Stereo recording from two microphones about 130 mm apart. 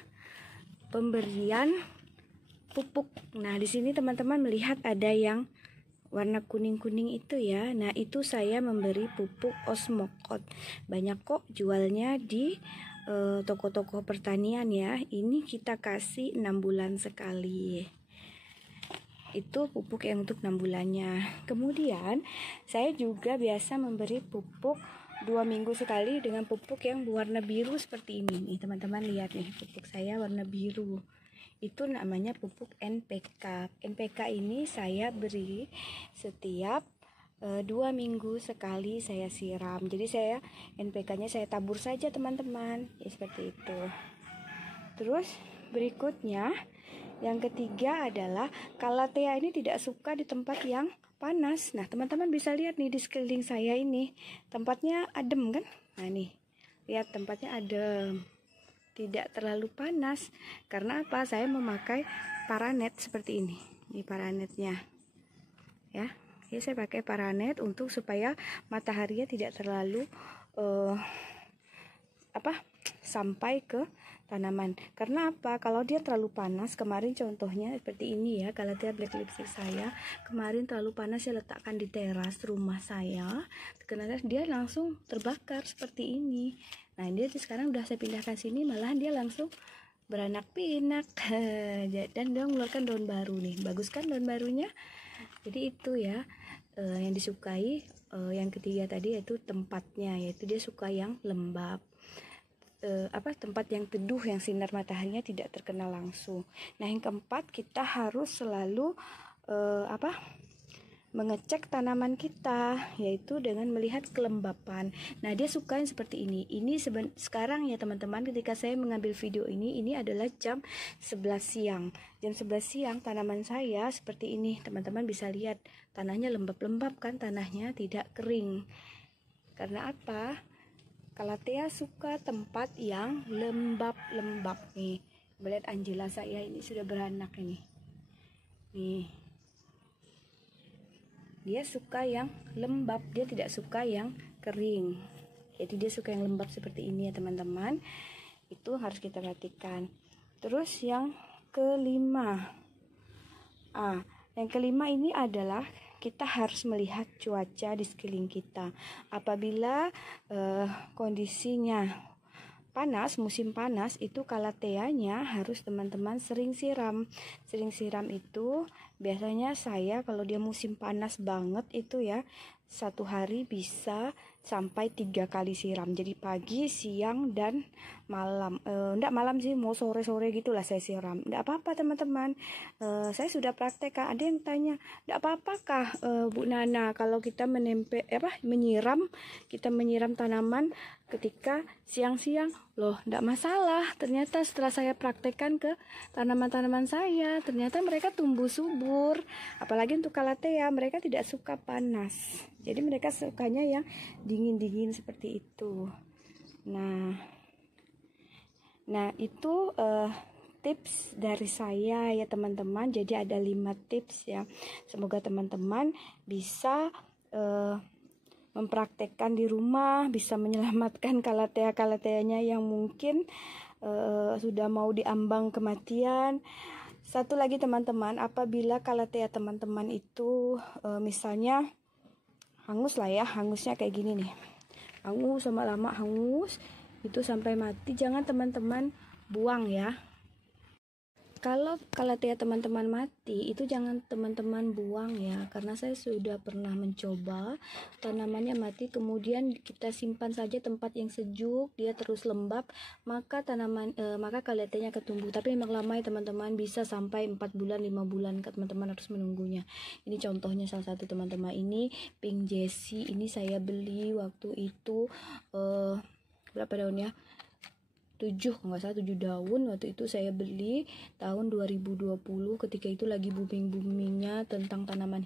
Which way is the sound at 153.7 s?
5° left (ahead or behind).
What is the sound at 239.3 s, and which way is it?
A woman's voice, 5° left (ahead or behind).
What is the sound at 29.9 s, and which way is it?
A woman's voice, 15° left (ahead or behind).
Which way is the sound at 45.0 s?
10° right (ahead or behind).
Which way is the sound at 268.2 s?
Centre (ahead or behind).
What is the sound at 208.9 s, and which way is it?
A woman's voice, 10° right (ahead or behind).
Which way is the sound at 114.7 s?
5° right (ahead or behind).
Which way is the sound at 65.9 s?
5° right (ahead or behind).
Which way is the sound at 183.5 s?
15° right (ahead or behind).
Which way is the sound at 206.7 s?
5° right (ahead or behind).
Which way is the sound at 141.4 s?
15° right (ahead or behind).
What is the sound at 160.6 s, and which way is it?
A woman's voice, 5° right (ahead or behind).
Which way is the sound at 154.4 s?
10° right (ahead or behind).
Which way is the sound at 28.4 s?
15° left (ahead or behind).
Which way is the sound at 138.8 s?
5° left (ahead or behind).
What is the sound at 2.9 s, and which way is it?
A woman's voice, 5° right (ahead or behind).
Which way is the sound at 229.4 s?
Centre (ahead or behind).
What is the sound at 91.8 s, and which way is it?
Speech, centre (ahead or behind).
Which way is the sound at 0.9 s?
15° right (ahead or behind).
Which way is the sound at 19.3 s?
5° right (ahead or behind).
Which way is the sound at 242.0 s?
Centre (ahead or behind).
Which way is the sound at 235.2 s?
15° left (ahead or behind).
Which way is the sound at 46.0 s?
5° right (ahead or behind).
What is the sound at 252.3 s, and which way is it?
Speech, centre (ahead or behind).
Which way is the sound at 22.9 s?
10° right (ahead or behind).